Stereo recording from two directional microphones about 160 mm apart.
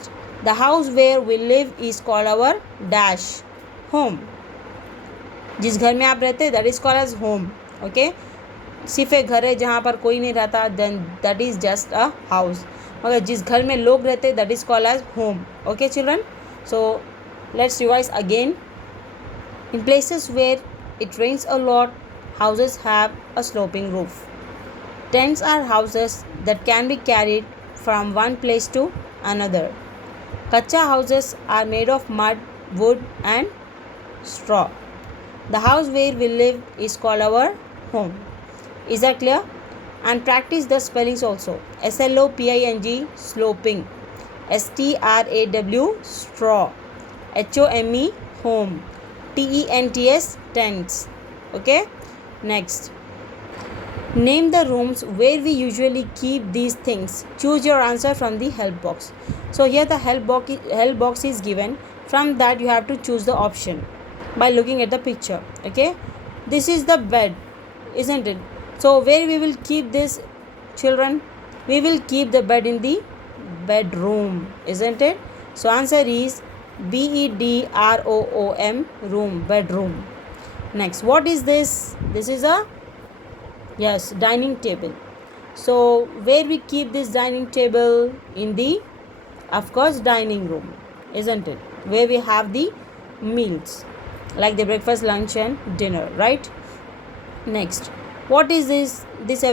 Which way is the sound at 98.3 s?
20° left (ahead or behind).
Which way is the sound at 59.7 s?
20° left (ahead or behind).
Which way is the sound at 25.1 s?
25° left (ahead or behind).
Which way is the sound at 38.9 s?
20° left (ahead or behind).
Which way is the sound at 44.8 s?
20° left (ahead or behind).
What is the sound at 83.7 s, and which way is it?
Speech, 25° left (ahead or behind).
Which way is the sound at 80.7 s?
25° left (ahead or behind).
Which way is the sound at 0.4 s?
25° left (ahead or behind).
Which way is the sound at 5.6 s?
25° left (ahead or behind).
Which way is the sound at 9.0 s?
25° left (ahead or behind).